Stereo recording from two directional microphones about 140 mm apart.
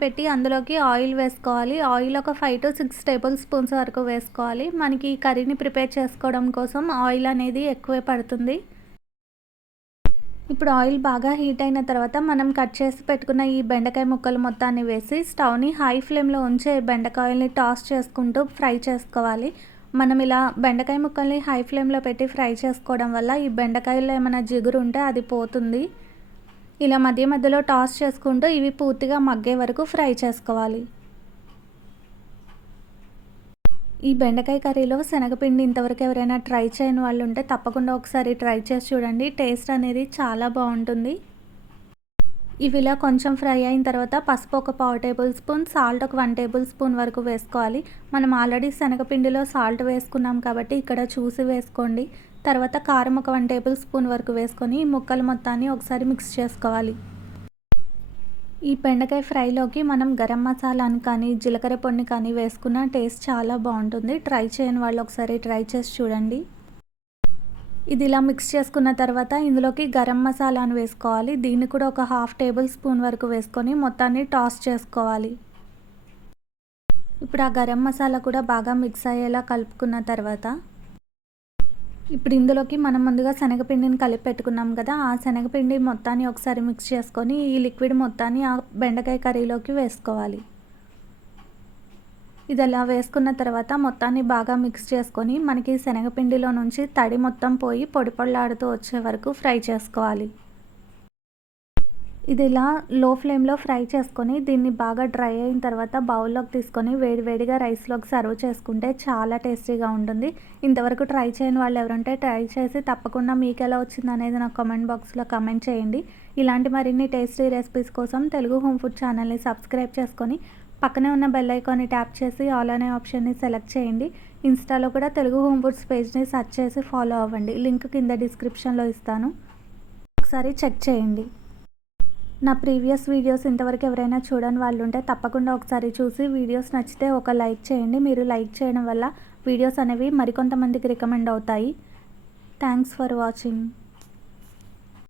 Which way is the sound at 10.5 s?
20° right (ahead or behind).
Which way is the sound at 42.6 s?
25° right (ahead or behind).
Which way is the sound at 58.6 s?
20° right (ahead or behind).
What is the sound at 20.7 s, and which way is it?
A woman's voice, 20° right (ahead or behind).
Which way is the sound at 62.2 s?
20° right (ahead or behind).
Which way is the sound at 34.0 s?
20° right (ahead or behind).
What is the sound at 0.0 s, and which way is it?
A woman's voice, 15° right (ahead or behind).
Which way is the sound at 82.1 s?
20° right (ahead or behind).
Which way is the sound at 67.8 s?
20° right (ahead or behind).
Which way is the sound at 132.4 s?
20° right (ahead or behind).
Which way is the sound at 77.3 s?
20° right (ahead or behind).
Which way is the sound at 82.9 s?
20° right (ahead or behind).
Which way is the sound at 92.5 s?
15° right (ahead or behind).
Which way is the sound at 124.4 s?
15° right (ahead or behind).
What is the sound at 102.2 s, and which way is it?
A woman's voice, 20° right (ahead or behind).